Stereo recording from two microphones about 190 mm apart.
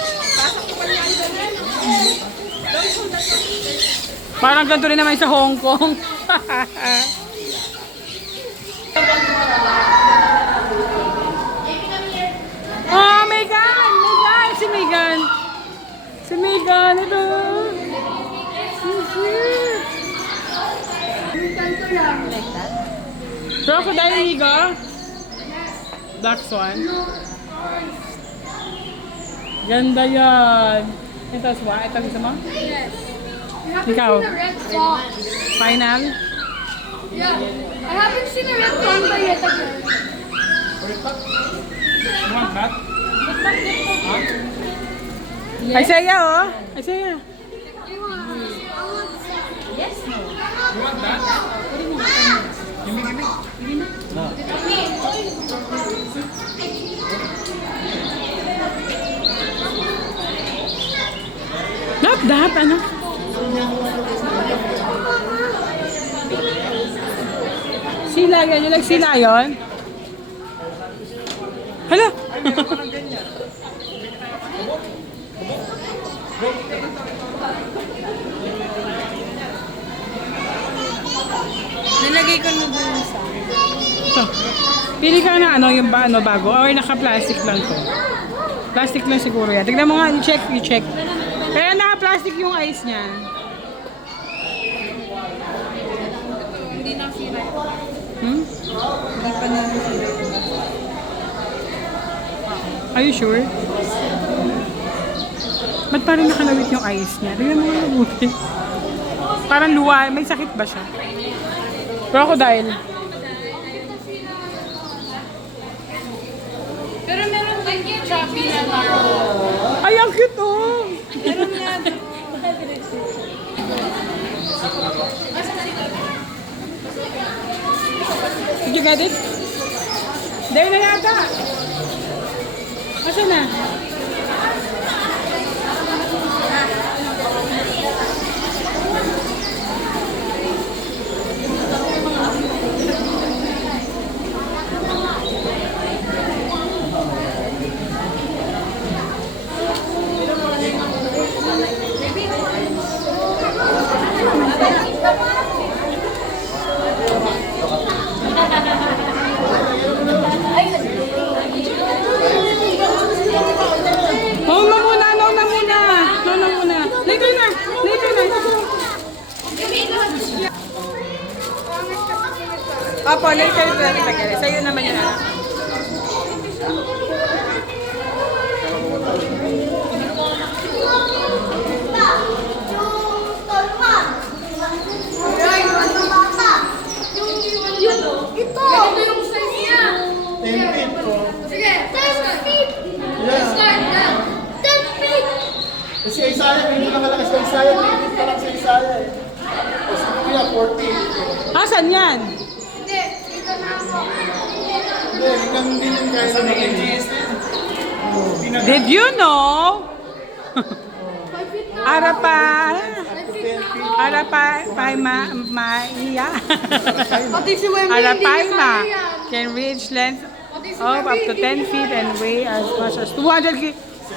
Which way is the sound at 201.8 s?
20° left (ahead or behind).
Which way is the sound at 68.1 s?
35° left (ahead or behind).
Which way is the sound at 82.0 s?
65° right (ahead or behind).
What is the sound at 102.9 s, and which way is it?
Speech, 55° right (ahead or behind).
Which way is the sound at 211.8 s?
5° right (ahead or behind).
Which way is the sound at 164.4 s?
30° left (ahead or behind).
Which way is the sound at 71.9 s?
5° right (ahead or behind).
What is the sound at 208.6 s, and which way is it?
A woman's voice, 10° left (ahead or behind).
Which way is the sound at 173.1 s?
10° left (ahead or behind).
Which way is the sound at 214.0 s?
5° right (ahead or behind).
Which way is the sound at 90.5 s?
40° right (ahead or behind).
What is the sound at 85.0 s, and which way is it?
A man's voice, 40° left (ahead or behind).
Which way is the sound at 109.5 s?
Centre (ahead or behind).